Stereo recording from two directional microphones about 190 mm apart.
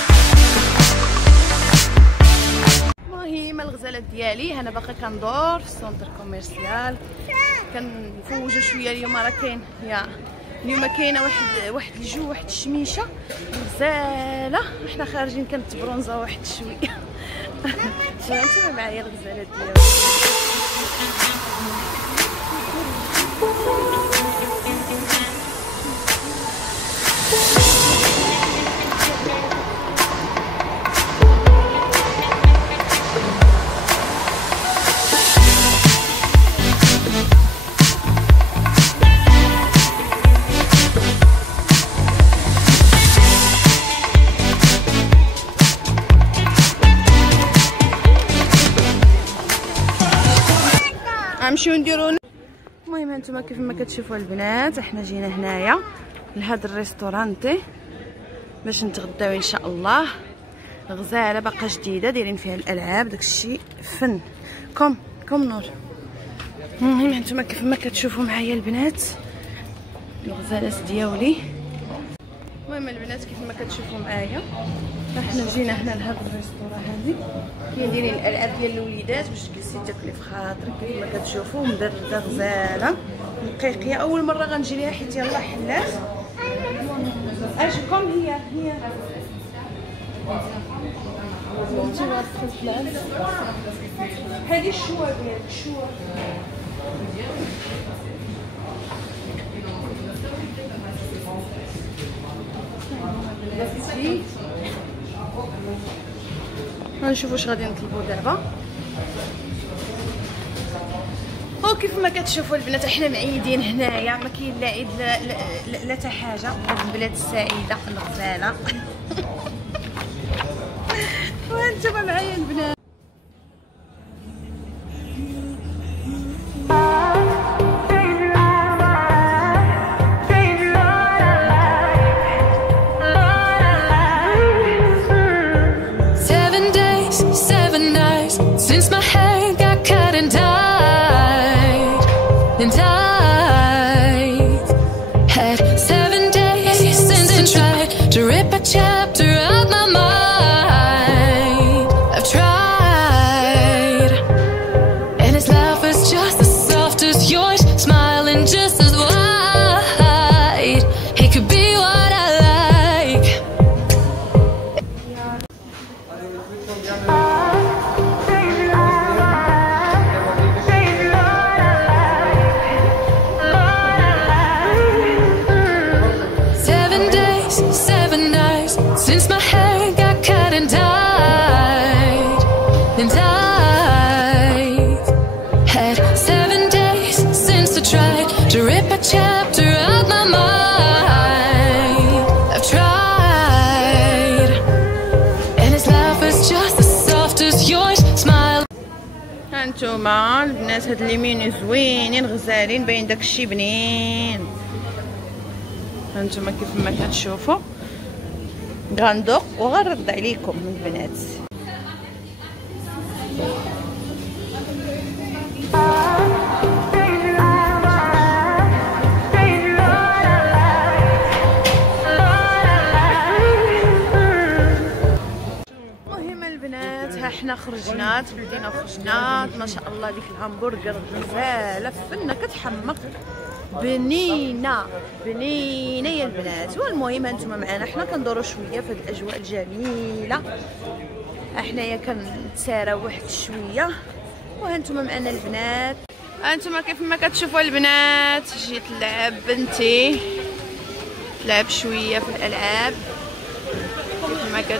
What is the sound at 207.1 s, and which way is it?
Speech, 5° left (ahead or behind).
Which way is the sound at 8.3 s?
40° right (ahead or behind).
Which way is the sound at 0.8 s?
Centre (ahead or behind).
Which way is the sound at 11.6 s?
Centre (ahead or behind).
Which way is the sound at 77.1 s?
15° left (ahead or behind).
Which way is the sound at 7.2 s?
40° right (ahead or behind).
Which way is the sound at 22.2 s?
Centre (ahead or behind).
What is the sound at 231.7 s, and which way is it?
Speech, 5° right (ahead or behind).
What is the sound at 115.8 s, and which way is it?
Speech, centre (ahead or behind).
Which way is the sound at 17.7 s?
35° right (ahead or behind).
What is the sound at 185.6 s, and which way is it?
Music, centre (ahead or behind).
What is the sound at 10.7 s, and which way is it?
A child's voice, 35° right (ahead or behind).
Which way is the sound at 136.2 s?
Centre (ahead or behind).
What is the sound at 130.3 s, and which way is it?
Music, centre (ahead or behind).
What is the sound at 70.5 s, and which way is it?
A woman's voice, centre (ahead or behind).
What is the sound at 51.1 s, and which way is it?
Children playing, 5° left (ahead or behind).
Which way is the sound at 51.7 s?
10° left (ahead or behind).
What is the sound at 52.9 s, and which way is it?
A woman's voice, 15° right (ahead or behind).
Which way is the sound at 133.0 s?
Centre (ahead or behind).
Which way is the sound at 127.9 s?
Centre (ahead or behind).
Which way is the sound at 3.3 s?
10° right (ahead or behind).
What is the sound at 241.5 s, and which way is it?
Speech, centre (ahead or behind).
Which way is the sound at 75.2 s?
15° left (ahead or behind).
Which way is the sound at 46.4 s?
Centre (ahead or behind).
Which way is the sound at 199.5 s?
5° left (ahead or behind).